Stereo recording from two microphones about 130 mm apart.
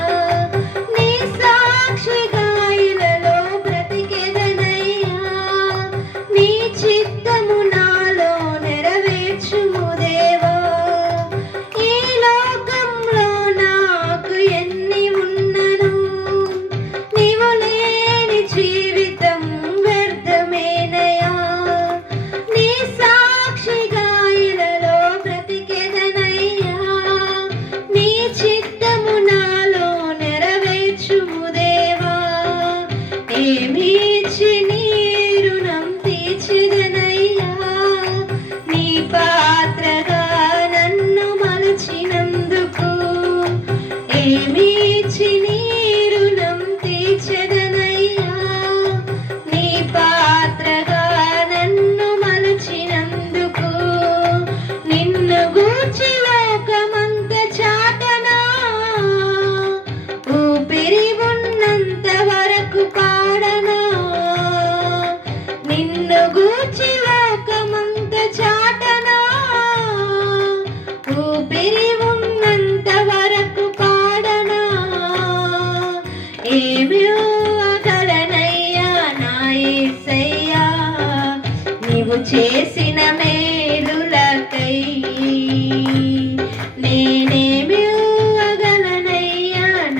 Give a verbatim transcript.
నీ సాక్షిగా ఇలలో బ్రతికెదనయ్యా. నీ చిత్తము నాలో నెరవేర్చుము దేవా. ఈ లోకంలో నాకు ఎన్ని ఉన్నను, నీవు లేని జీవితం వ్యర్థమేనయ్యా. నీ సాక్షిగా ఇలలో బ్రతికెదనయ్యా. నీ చిత్తము నాలో నెరవేర్చుము దేవా. ఏమిచ్చి నీ రుణం తీర్చెదనయ్యా. నీ పాత్రగా నన్ను మలచినందుకు ఏమిచ్చి నీ రుణం తీర్చెదనయ్యా. నీ పాత్రగా నన్ను మలచినందుకు నిన్ను గూర్చి లోకమంత చాటనా. ఊపిరి ఉన్నంత వరకు పాడనా. నిన్ను గూర్చి లోకమంత చాటనా. ఊపిరి ఉన్నంత వరకు పాడనా. ఏమి ఇవ్వగలనయ్యా నా యేసయ్యా, నీవు చేసిన మేలులకై. నేనేమి ఇవ్వగలనయ్యా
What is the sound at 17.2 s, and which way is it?
Music, 15° left (ahead or behind).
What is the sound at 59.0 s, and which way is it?
Music, 15° left (ahead or behind).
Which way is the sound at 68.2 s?
15° left (ahead or behind).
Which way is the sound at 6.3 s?
15° left (ahead or behind).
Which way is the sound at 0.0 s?
15° left (ahead or behind).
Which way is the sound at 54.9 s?
15° left (ahead or behind).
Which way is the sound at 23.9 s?
15° left (ahead or behind).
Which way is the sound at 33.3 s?
10° left (ahead or behind).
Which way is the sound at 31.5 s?
15° left (ahead or behind).